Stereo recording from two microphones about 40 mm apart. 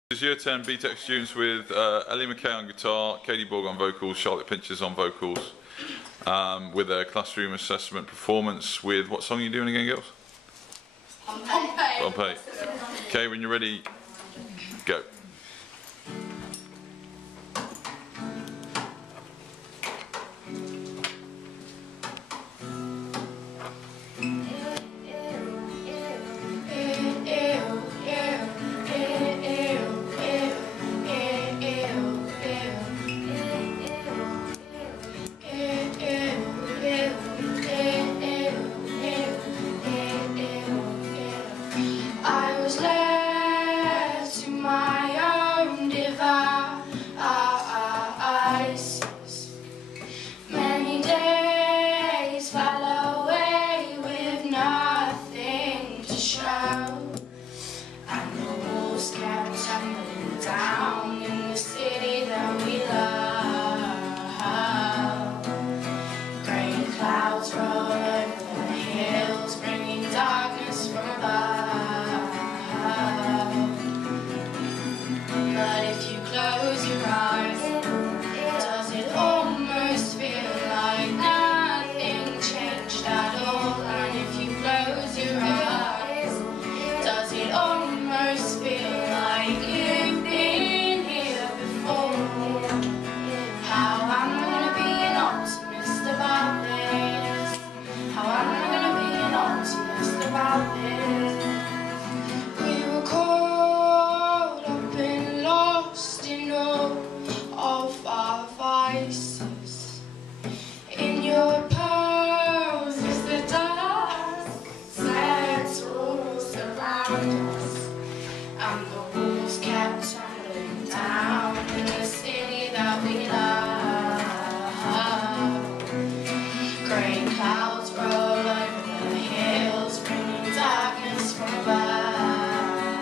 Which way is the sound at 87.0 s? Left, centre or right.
Centre.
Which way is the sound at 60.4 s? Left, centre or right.
Left.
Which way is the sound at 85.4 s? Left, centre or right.
Centre.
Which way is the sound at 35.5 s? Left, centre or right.
Centre.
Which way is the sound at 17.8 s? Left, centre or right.
Centre.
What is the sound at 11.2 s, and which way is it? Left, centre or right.
Speech, centre.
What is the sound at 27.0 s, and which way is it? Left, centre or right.
Music, centre.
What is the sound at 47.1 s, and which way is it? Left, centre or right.
Music, centre.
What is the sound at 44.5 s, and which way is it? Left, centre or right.
Female singing, centre.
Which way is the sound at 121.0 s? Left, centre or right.
Centre.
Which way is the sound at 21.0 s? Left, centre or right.
Left.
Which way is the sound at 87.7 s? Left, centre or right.
Centre.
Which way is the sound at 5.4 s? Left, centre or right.
Centre.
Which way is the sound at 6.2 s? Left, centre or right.
Centre.